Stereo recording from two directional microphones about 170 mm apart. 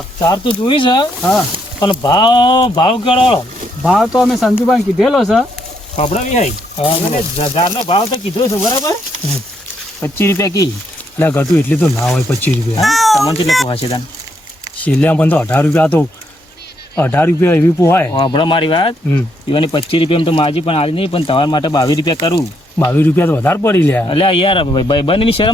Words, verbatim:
ચાર તો જોઈ છે હા પણ ભાવ ભાવ કેળો ભાવ તો અમે સંજુભાઈ કીધેલો છે કપડા બી હાઈ જગારનો ભાવ તો કીધો છે બરાબર પચીસ રૂપિયા કી એટલે ગતું એટલી તો ના હોય પચીસ રૂપિયા તમને કેટલે પોહાશે તને શિલ્યા પણ તો અઢાર રૂપિયા તો અઢાર રૂપિયા એવી પોહાય હમણાં મારી વાત એવાની પચીસ રૂપિયા તો માજી પણ આવી નહીં પણ તમારા માટે બાવીસ રૂપિયા કરું બાવીસ રૂપિયા તો વધારે પડી લ્યા એટલે યાર ભાઈ ભાઈ બંનેની શરમ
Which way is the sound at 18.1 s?
30° left (ahead or behind).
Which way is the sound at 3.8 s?
Centre (ahead or behind).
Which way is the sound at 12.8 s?
Centre (ahead or behind).